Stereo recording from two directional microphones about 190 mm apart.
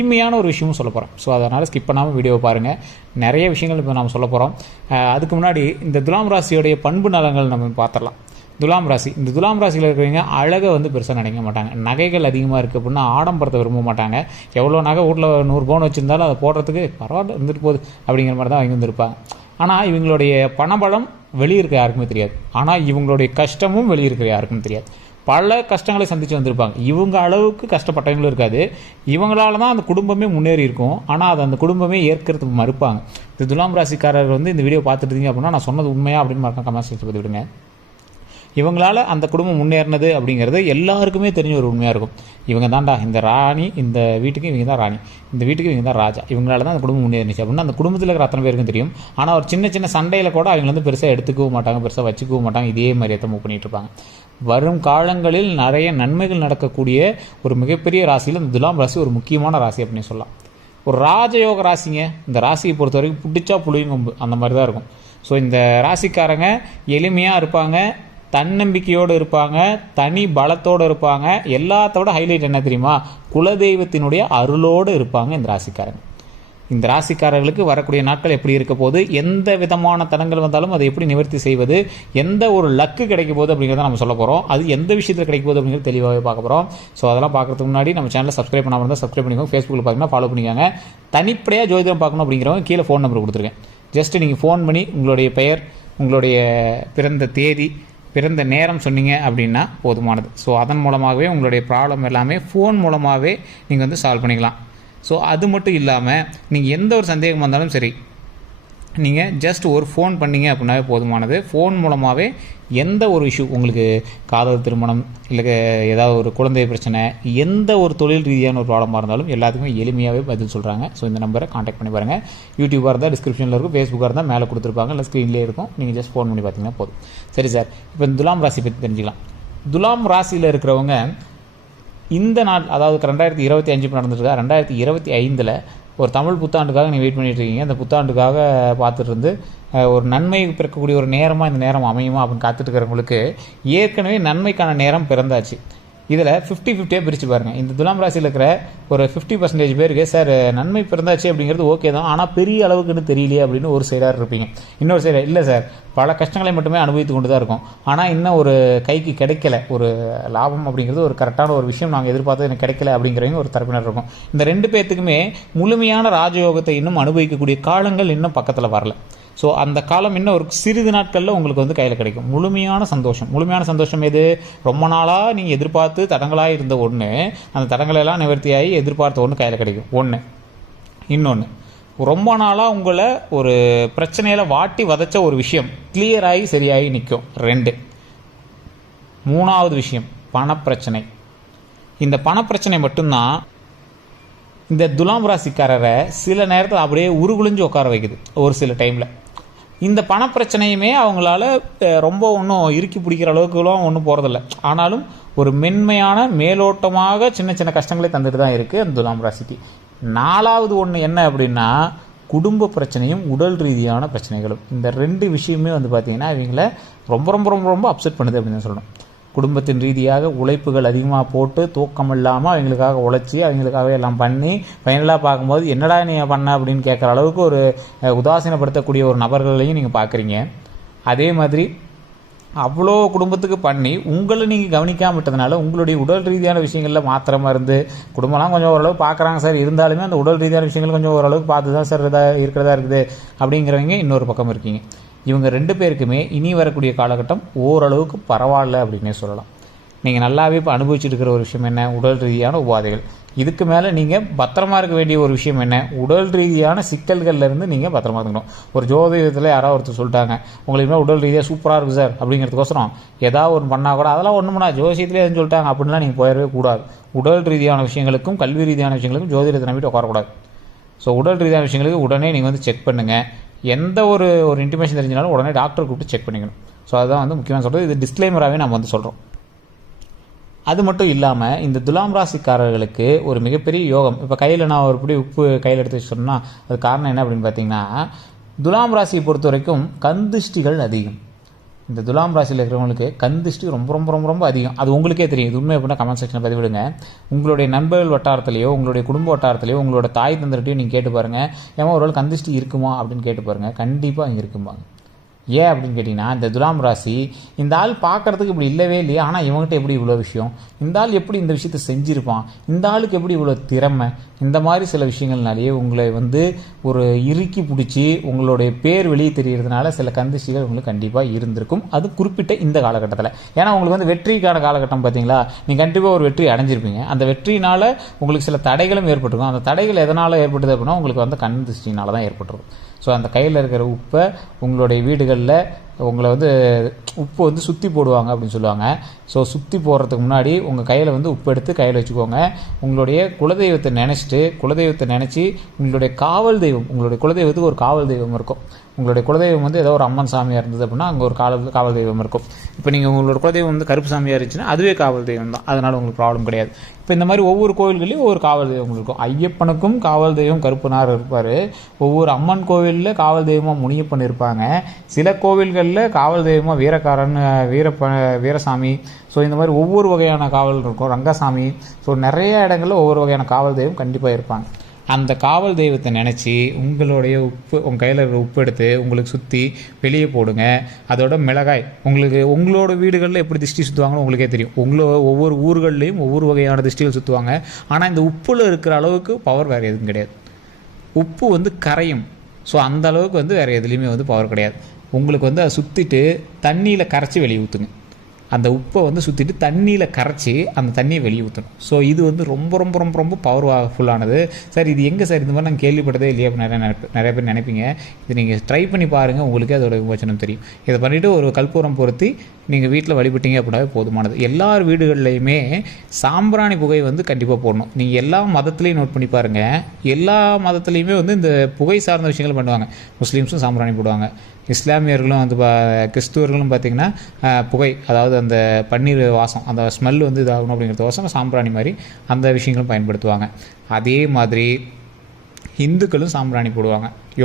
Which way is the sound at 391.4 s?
70° right (ahead or behind).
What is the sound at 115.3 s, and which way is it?
A man's voice, 40° right (ahead or behind).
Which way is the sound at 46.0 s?
35° right (ahead or behind).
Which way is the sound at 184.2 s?
35° right (ahead or behind).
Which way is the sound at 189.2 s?
30° right (ahead or behind).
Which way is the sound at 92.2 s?
25° right (ahead or behind).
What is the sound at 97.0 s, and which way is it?
A man's voice, 45° right (ahead or behind).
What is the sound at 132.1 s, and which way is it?
A man's voice, 35° right (ahead or behind).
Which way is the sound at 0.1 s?
30° right (ahead or behind).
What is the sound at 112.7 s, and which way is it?
Speech, 30° right (ahead or behind).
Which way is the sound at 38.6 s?
35° right (ahead or behind).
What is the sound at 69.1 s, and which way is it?
A man's voice, 35° right (ahead or behind).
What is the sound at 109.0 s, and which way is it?
Speech, 55° right (ahead or behind).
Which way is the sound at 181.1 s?
30° right (ahead or behind).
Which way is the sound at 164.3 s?
30° right (ahead or behind).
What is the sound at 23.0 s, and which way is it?
A man's voice, 35° right (ahead or behind).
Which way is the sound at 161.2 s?
20° right (ahead or behind).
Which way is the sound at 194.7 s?
30° right (ahead or behind).